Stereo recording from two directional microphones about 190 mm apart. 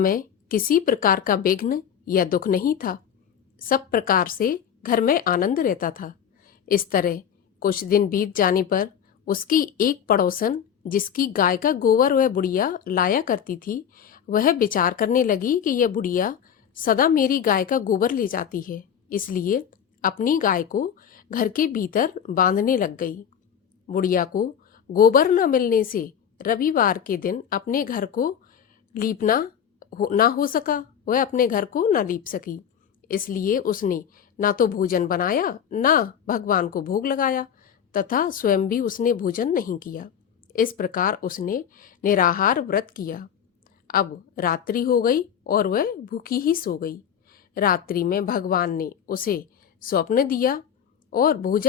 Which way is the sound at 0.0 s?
45° left (ahead or behind).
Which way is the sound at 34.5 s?
50° left (ahead or behind).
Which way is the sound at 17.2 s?
50° left (ahead or behind).